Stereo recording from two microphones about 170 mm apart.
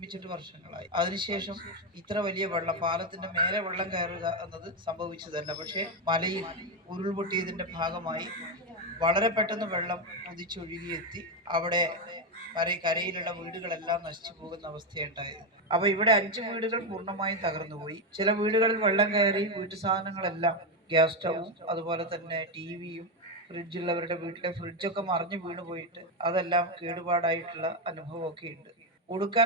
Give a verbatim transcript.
ിട്ട് വർഷങ്ങളായി. അതിനുശേഷം ഇത്ര വലിയ വെള്ളം, പാലത്തിന്റെ മേലെ വെള്ളം കയറുക എന്നത് സംഭവിച്ചതല്ല. പക്ഷെ മലയിൽ ഉരുൾപൊട്ടിയതിന്റെ ഭാഗമായി വളരെ പെട്ടെന്ന് വെള്ളം കുതിച്ചൊഴുകിയെത്തി അവിടെ കര കരയിലുള്ള വീടുകളെല്ലാം നശിച്ചു പോകുന്ന അവസ്ഥയുണ്ടായത്. അപ്പൊ ഇവിടെ അഞ്ച് വീടുകൾ പൂർണ്ണമായും തകർന്നുപോയി. ചില വീടുകളിൽ വെള്ളം കയറി വീട്ടു സാധനങ്ങളെല്ലാം, ഗ്യാസ് സ്റ്റവും അതുപോലെ തന്നെ ടി വിയും ഫ്രിഡ്ജുള്ളവരുടെ വീട്ടിലെ ഫ്രിഡ്ജൊക്കെ മറിഞ്ഞു വീണു പോയിട്ട് അതെല്ലാം കേടുപാടായിട്ടുള്ള അനുഭവമൊക്കെ ഉണ്ട്. ഉടുക്കാൻ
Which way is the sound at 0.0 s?
30° right (ahead or behind).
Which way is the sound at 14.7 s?
25° right (ahead or behind).